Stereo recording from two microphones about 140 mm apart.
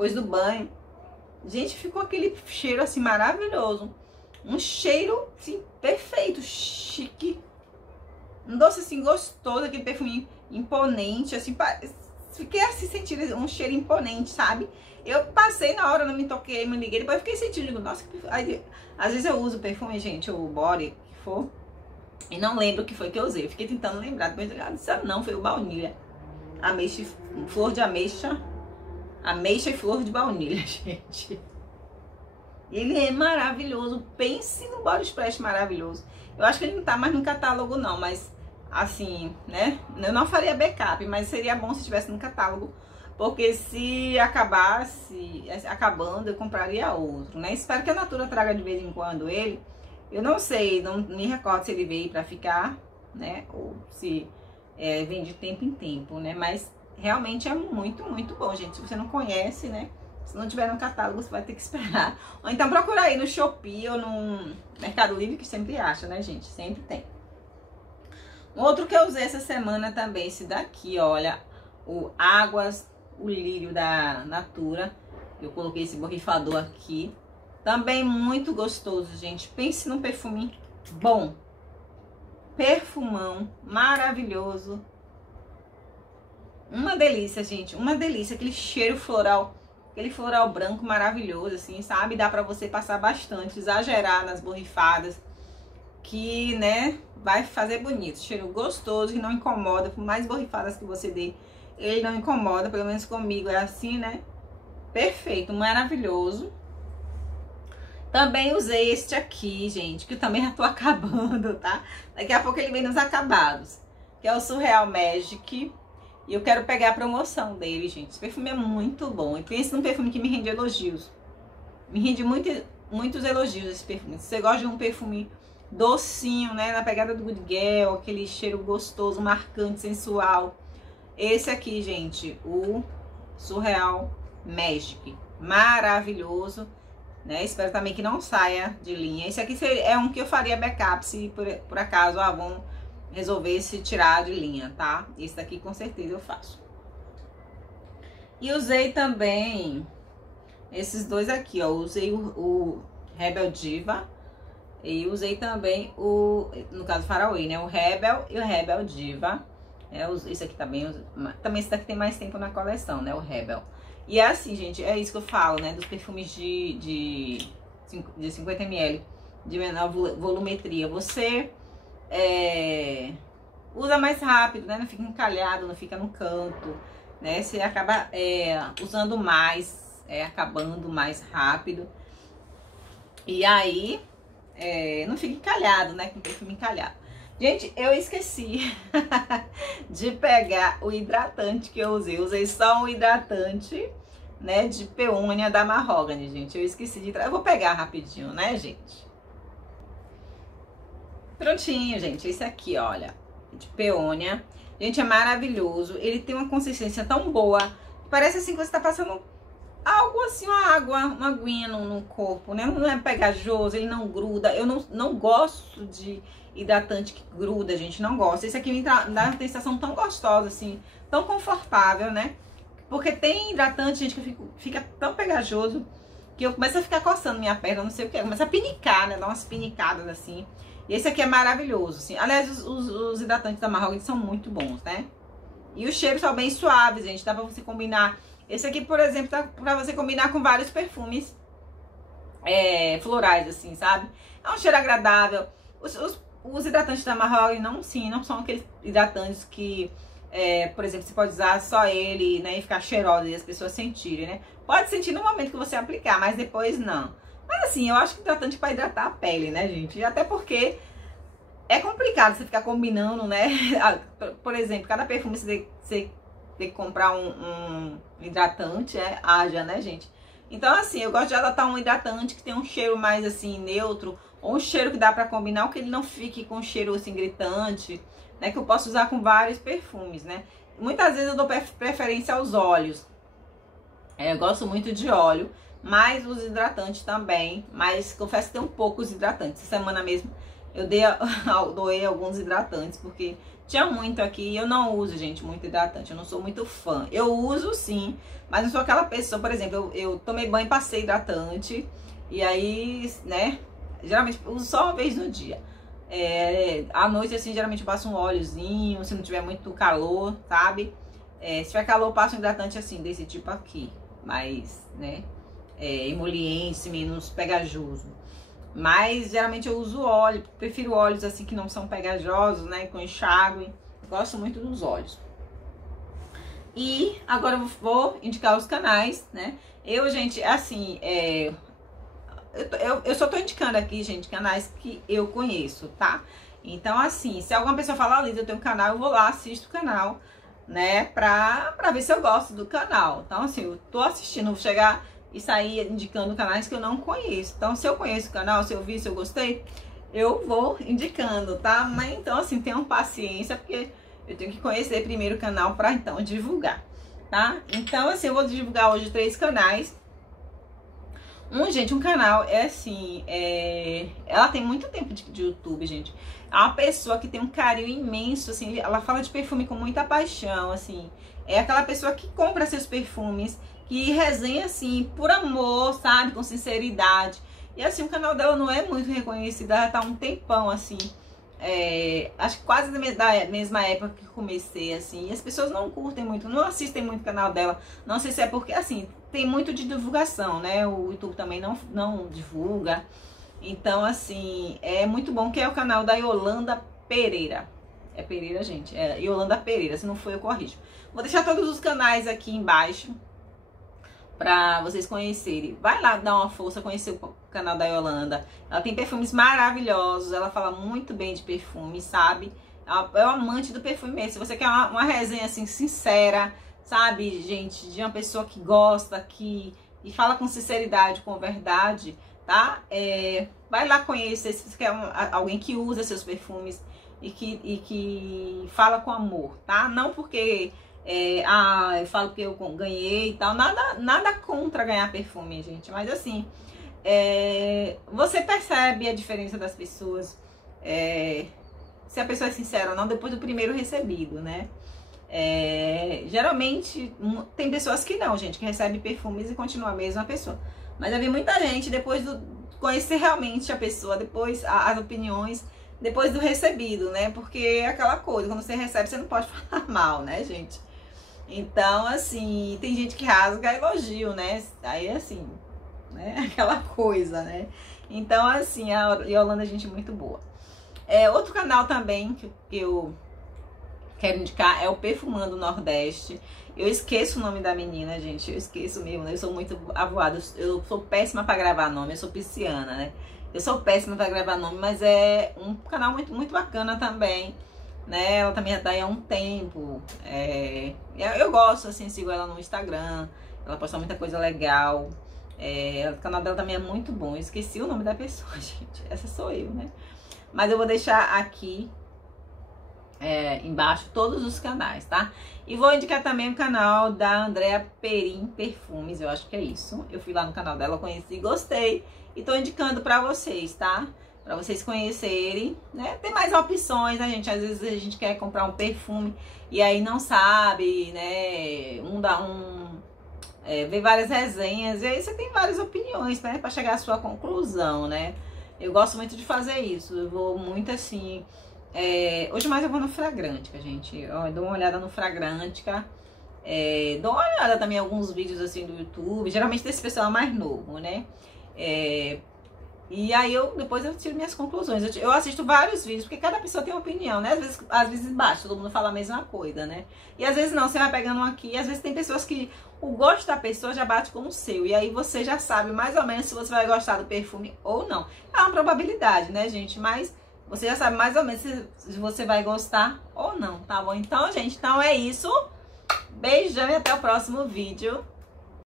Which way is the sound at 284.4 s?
10° right (ahead or behind).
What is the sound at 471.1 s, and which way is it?
Speech, 5° right (ahead or behind).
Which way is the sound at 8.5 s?
5° right (ahead or behind).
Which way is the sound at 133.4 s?
5° right (ahead or behind).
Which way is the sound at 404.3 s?
5° right (ahead or behind).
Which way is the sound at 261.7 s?
10° right (ahead or behind).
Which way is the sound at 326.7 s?
5° right (ahead or behind).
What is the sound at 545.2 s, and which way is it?
A woman's voice, 5° right (ahead or behind).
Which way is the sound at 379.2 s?
5° right (ahead or behind).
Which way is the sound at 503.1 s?
5° right (ahead or behind).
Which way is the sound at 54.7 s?
10° right (ahead or behind).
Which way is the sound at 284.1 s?
5° right (ahead or behind).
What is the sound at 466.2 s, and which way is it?
A woman's voice, 5° right (ahead or behind).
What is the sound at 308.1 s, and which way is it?
A woman's voice, 5° right (ahead or behind).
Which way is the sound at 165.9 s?
5° right (ahead or behind).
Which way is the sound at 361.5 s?
10° right (ahead or behind).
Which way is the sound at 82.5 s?
5° right (ahead or behind).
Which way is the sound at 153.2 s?
5° right (ahead or behind).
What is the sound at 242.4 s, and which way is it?
Speech, 10° right (ahead or behind).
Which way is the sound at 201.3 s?
Centre (ahead or behind).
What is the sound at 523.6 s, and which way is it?
A woman's voice, centre (ahead or behind).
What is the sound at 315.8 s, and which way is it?
A woman's voice, 5° right (ahead or behind).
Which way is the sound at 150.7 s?
Centre (ahead or behind).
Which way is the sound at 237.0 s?
5° right (ahead or behind).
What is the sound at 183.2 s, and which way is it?
Speech, centre (ahead or behind).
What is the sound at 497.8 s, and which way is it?
A woman's voice, 5° right (ahead or behind).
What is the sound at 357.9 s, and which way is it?
A woman's voice, centre (ahead or behind).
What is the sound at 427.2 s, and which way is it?
A woman's voice, 5° right (ahead or behind).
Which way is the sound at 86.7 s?
5° right (ahead or behind).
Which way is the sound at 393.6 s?
5° right (ahead or behind).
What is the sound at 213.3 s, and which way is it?
A woman's voice, 5° right (ahead or behind).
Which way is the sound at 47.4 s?
10° right (ahead or behind).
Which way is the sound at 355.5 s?
5° right (ahead or behind).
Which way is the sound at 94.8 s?
Centre (ahead or behind).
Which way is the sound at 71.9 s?
10° right (ahead or behind).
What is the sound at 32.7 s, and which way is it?
A woman's voice, 5° right (ahead or behind).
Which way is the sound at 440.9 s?
10° right (ahead or behind).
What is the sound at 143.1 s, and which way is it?
Speech, 5° right (ahead or behind).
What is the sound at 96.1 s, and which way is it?
A woman's voice, 5° right (ahead or behind).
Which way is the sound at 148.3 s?
5° left (ahead or behind).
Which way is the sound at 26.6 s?
5° right (ahead or behind).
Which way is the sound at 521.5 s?
Centre (ahead or behind).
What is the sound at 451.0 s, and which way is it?
Speech, centre (ahead or behind).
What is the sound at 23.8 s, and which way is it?
Speech, 5° right (ahead or behind).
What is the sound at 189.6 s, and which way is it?
Speech, 5° right (ahead or behind).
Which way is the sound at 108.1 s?
5° right (ahead or behind).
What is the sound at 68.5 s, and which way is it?
A woman's voice, centre (ahead or behind).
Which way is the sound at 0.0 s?
10° right (ahead or behind).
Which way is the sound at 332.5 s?
Centre (ahead or behind).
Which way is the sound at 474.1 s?
5° right (ahead or behind).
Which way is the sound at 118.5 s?
Centre (ahead or behind).